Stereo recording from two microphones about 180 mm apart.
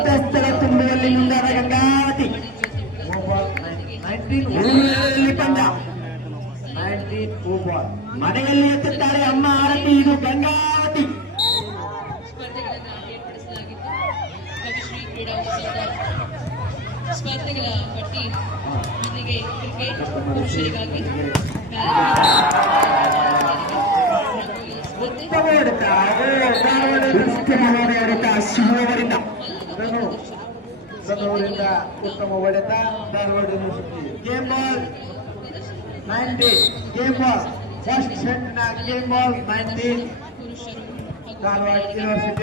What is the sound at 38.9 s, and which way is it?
Speech, 45° left (ahead or behind).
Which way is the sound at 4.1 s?
50° left (ahead or behind).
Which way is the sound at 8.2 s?
40° left (ahead or behind).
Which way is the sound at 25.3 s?
60° left (ahead or behind).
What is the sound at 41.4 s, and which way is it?
A man's voice, 60° left (ahead or behind).